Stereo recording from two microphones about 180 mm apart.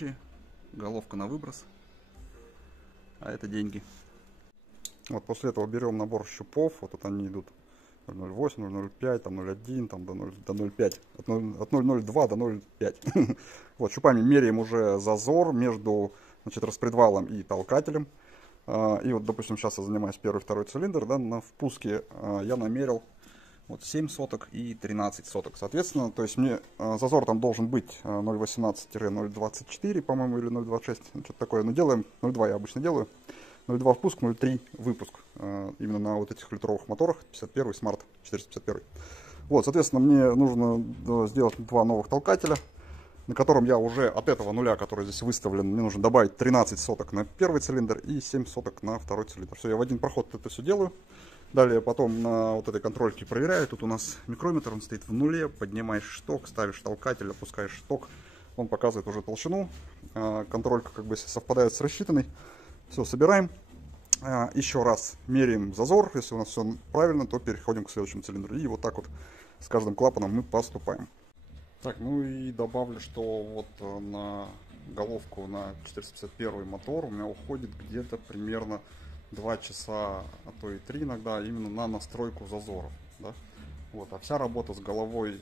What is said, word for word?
Головка на выброс. А это деньги. Вот после этого берем набор щупов. Вот тут они идут ноль ноль восемь, ноль ноль пять, там ноль один, там до ноль ноль пять. От ноль ноль два до ноль пять. Вот щупами меряем уже зазор между, значит, распредвалом и толкателем. И вот, допустим, сейчас я занимаюсь первый, второй цилиндр, да, на впуске я намерил вот семь соток и тринадцать соток. Соответственно, то есть мне зазор там должен быть ноль восемнадцать — ноль двадцать четыре, по-моему, или ноль двадцать шесть, что-то такое. Но делаем ноль два, я обычно делаю. ноль два впуск, ноль три выпуск. Именно на вот этих литровых моторах пятьдесят первый Smart четыреста пятьдесят один. Вот, соответственно, мне нужно сделать два новых толкателя, на котором я уже от этого нуля, который здесь выставлен, мне нужно добавить тринадцать соток на первый цилиндр и семь соток на второй цилиндр. Все, я в один проход это все делаю. Далее потом на вот этой контрольке проверяю. Тут у нас микрометр, он стоит в нуле. Поднимаешь шток, ставишь толкатель, опускаешь шток. Он показывает уже толщину. Контролька как бы совпадает с рассчитанной. Все, собираем. Еще раз меряем зазор. Если у нас все правильно, то переходим к следующему цилиндру. И вот так вот с каждым клапаном мы поступаем. Так, ну и добавлю, что вот на головку на четыреста пятьдесят один мотор у меня уходит где-то примерно два часа, а то и три иногда, именно на настройку зазоров. Да? Вот, а вся работа с головой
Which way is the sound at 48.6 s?
5° right (ahead or behind).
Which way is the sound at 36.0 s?
Centre (ahead or behind).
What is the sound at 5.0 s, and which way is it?
Speech, 10° right (ahead or behind).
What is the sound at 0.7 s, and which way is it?
Speech, 5° right (ahead or behind).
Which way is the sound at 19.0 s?
5° left (ahead or behind).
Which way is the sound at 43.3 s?
5° left (ahead or behind).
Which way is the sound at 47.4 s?
15° left (ahead or behind).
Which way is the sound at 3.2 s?
5° right (ahead or behind).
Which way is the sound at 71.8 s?
15° left (ahead or behind).